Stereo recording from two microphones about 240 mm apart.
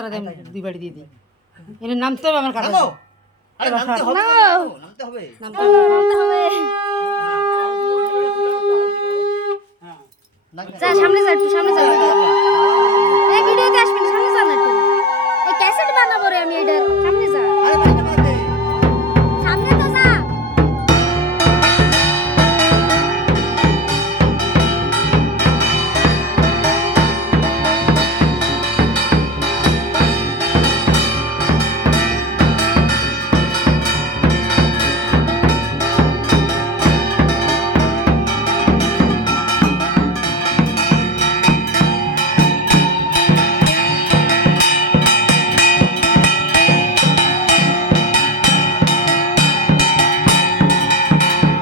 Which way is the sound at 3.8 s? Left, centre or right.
Centre.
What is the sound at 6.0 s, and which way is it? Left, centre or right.
Speech, centre.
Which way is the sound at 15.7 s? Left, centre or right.
Centre.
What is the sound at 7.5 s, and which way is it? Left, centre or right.
Shofar, right.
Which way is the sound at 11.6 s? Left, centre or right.
Left.